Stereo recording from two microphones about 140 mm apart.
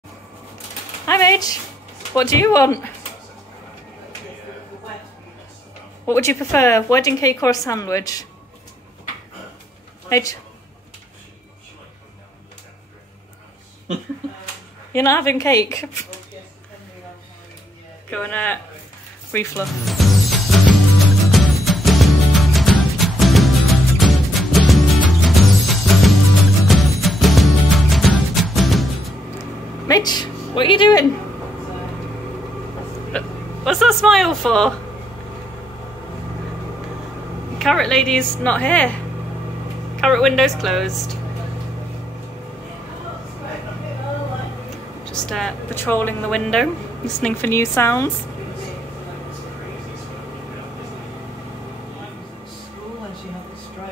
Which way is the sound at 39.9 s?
5° left (ahead or behind).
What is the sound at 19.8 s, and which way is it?
Music, centre (ahead or behind).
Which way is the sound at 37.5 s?
Centre (ahead or behind).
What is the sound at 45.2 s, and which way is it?
A woman's voice, 5° left (ahead or behind).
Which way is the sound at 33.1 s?
Centre (ahead or behind).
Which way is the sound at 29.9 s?
30° left (ahead or behind).